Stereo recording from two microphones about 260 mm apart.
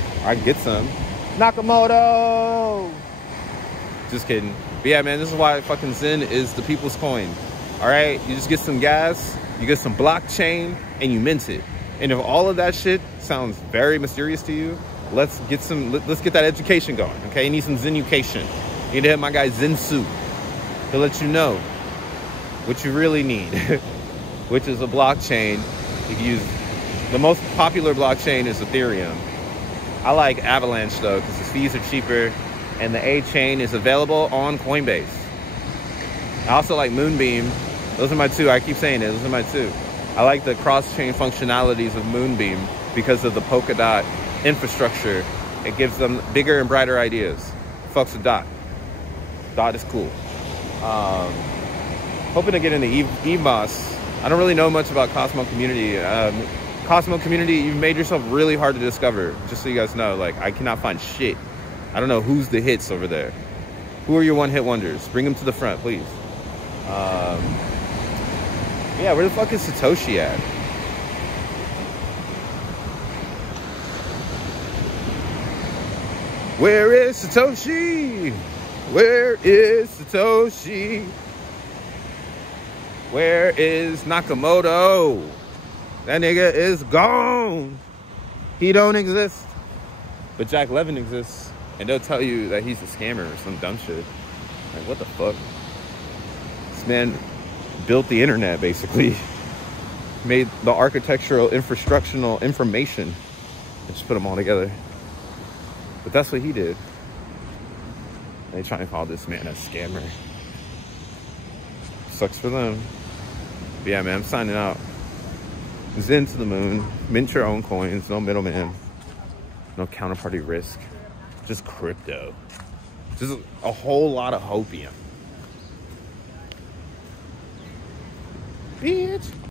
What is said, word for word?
I can get some. Nakamoto! Just kidding. But yeah, man, this is why fucking Zen is the people's coin. All right? You just get some gas, you get some blockchain, and you mint it. And if all of that shit sounds very mysterious to you, let's get some, let's get that education going, okay? You need some Zenucation. You need to hit my guy Zensu. He'll let you know what you really need, which is a blockchain. You can use, the most popular blockchain is Ethereum. I like Avalanche though, because the fees are cheaper and the A chain is available on Coinbase. I also like Moonbeam. Those are my two. I keep saying it. Those are my two. I like the cross-chain functionalities of Moonbeam because of the Polkadot infrastructure. It gives them bigger and brighter ideas. Fucks with Dot. Dot is cool. Um, hoping to get into E V M O S. I don't really know much about Cosmo Community. Um, Cosmo Community, you've made yourself really hard to discover. Just so you guys know, like, I cannot find shit. I don't know who's the hits over there. Who are your one-hit wonders? Bring them to the front, please. Um, yeah, where the fuck is Satoshi at? Where is Satoshi? Where is Satoshi? Where is Nakamoto? That nigga is gone. He don't exist. But Jack Levin exists. And they'll tell you that he's a scammer or some dumb shit. Like, what the fuck? This man built the internet, basically. Made the architectural, infrastructural information. And just put them all together. But that's what he did. They try to call this man a scammer. Sucks for them. But yeah, man, I'm signing out. Zen to the moon. Mint your own coins. No middleman. No counterparty risk. Just crypto. Just a whole lot of hopium. Bitch.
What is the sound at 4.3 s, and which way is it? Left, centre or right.
Speech, centre.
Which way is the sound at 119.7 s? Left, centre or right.
Centre.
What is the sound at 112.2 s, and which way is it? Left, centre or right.
Speech, centre.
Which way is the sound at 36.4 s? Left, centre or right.
Centre.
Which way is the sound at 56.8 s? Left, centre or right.
Centre.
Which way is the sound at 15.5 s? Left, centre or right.
Centre.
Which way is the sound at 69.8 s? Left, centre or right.
Centre.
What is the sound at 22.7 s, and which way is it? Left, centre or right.
Speech, centre.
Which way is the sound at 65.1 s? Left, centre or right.
Centre.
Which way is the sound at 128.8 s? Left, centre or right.
Centre.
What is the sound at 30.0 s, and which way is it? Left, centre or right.
Speech, centre.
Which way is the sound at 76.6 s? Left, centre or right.
Centre.